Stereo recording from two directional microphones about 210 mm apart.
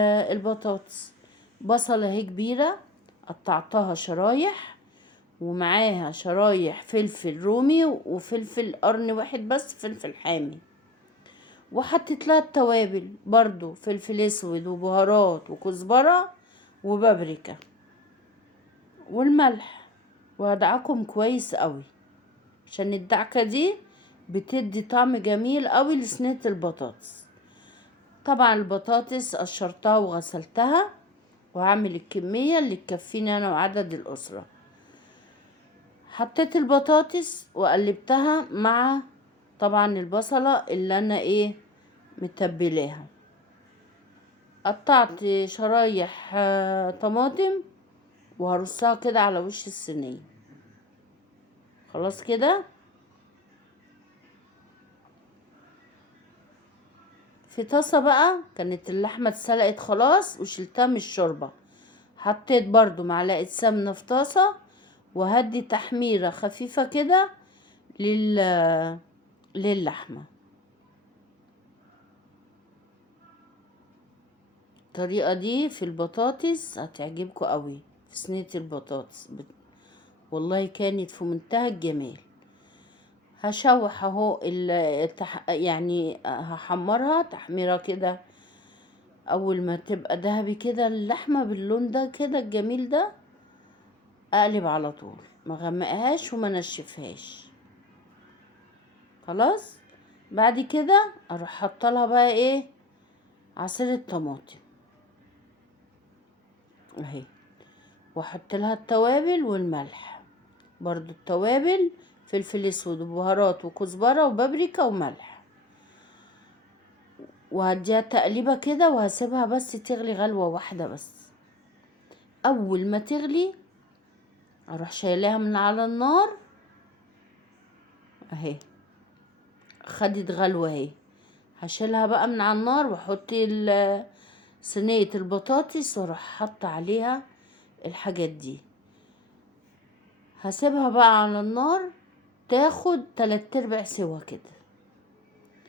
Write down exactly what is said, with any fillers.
البطاطس. بصلة اهي كبيرة قطعتها شرايح، ومعاها شرايح فلفل رومي وفلفل قرن واحد بس فلفل حامي، وحطيت لها التوابل برضو فلفل اسود وبهارات وكزبرة وبابريكا والملح، وهدعكم كويس قوي عشان الدعكة دي بتدي طعم جميل قوي لصينية البطاطس. طبعا البطاطس قشرتها وغسلتها، وهعمل الكمية اللي تكفيني انا وعدد الاسرة. حطيت البطاطس وقلبتها مع طبعا البصلة اللي انا ايه متبلاها. قطعت شرايح طماطم وهرصها كده على وش الصينية. خلاص كده في طاسة بقى كانت اللحمة اتسلقت خلاص وشلتها من الشوربة. حطيت برضو معلقة سمنة في طاسة، وهدي تحميرة خفيفة كده لل للحمة. الطريقة دي في البطاطس هتعجبكم قوي في صينية البطاطس، والله كانت في منتهى الجمال. هشوح اهو التح... يعني هحمرها تحميرة كده. اول ما تبقى دهبي كده اللحمة باللون ده كده الجميل ده، اقلب على طول، ما غمقهاش وما نشفهاش. خلاص بعد كده اروح حاطه لها بقى ايه عصير الطماطم اهي، واحط لها التوابل والملح برضو. التوابل فلفل اسود وبهارات وكزبرة وبابريكا وملح، وهديها تقليبه كده وهسيبها بس تغلي غلوة واحدة بس. اول ما تغلي اروح شايلاها من على النار اهي، خدت غلوة اهي. هشيلها بقى من على النار واحط صينية البطاطس واروح حاطه عليها الحاجات دي. هسيبها بقى على النار تاخد تلات ارباع سوا كده.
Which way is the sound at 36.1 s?
20° left (ahead or behind).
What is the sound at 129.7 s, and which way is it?
A woman's voice, 25° left (ahead or behind).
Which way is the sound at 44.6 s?
20° left (ahead or behind).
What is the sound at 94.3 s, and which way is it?
Speech, 20° left (ahead or behind).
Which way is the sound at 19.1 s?
20° left (ahead or behind).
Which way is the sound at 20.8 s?
20° left (ahead or behind).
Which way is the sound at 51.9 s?
20° left (ahead or behind).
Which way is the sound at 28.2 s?
20° left (ahead or behind).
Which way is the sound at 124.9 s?
20° left (ahead or behind).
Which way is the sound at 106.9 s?
20° left (ahead or behind).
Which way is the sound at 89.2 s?
20° left (ahead or behind).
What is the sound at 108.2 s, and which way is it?
Speech, 20° left (ahead or behind).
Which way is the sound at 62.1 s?
20° left (ahead or behind).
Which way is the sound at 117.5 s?
20° left (ahead or behind).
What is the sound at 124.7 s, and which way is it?
Speech, 25° left (ahead or behind).